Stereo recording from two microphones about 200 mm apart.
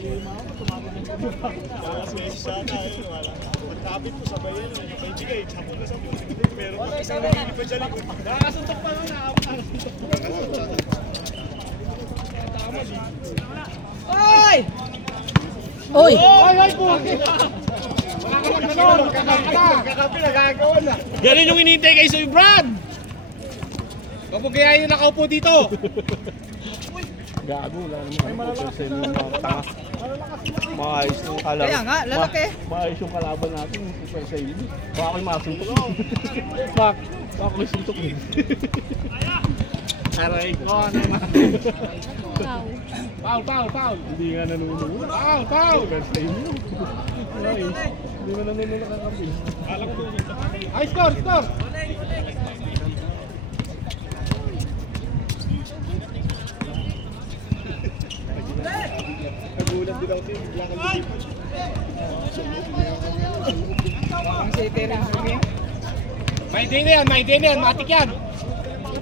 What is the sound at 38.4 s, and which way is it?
Speech, 55° left (ahead or behind).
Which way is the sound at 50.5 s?
35° left (ahead or behind).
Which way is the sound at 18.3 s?
35° left (ahead or behind).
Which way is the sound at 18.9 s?
50° left (ahead or behind).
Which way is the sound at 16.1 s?
50° left (ahead or behind).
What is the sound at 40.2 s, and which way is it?
Speech, 55° left (ahead or behind).